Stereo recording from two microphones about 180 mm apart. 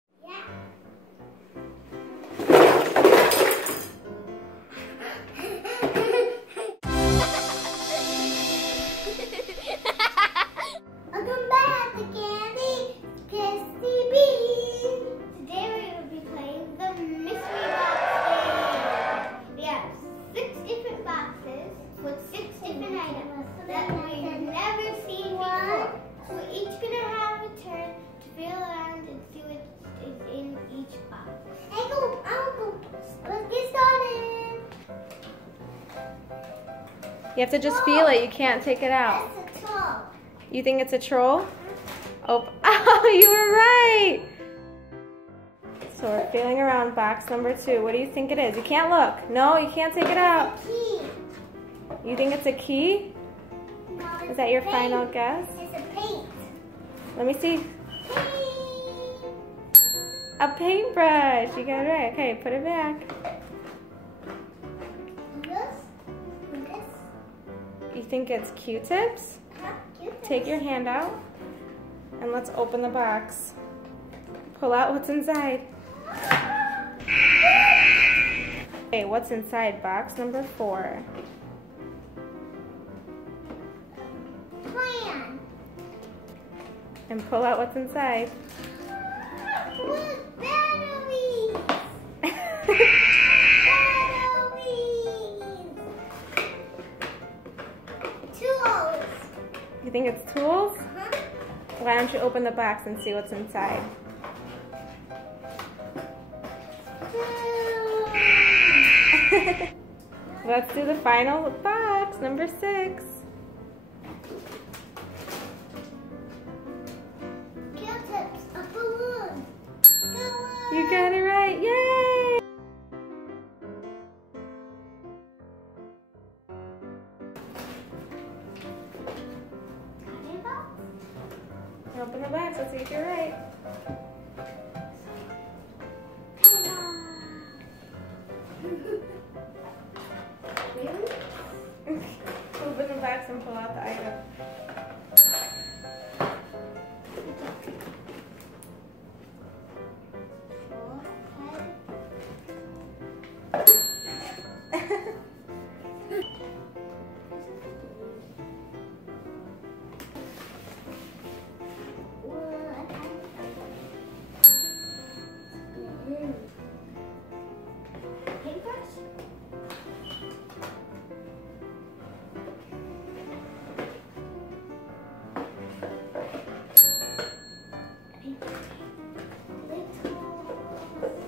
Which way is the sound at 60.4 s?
10° right (ahead or behind).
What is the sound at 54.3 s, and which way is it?
A child's voice, 10° right (ahead or behind).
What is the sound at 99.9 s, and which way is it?
Music, 10° right (ahead or behind).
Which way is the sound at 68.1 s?
10° right (ahead or behind).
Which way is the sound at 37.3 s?
5° left (ahead or behind).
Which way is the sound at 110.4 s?
10° right (ahead or behind).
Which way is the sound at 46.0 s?
15° right (ahead or behind).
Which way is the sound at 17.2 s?
5° left (ahead or behind).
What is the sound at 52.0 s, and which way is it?
A woman's voice, 15° right (ahead or behind).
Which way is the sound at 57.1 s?
10° right (ahead or behind).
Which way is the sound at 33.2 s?
10° right (ahead or behind).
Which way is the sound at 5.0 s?
10° right (ahead or behind).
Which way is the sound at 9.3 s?
Centre (ahead or behind).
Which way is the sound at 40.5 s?
5° left (ahead or behind).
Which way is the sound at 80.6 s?
15° right (ahead or behind).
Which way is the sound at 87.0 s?
10° right (ahead or behind).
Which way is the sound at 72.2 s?
15° right (ahead or behind).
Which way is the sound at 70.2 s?
10° right (ahead or behind).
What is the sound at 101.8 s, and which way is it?
A woman's voice, 10° right (ahead or behind).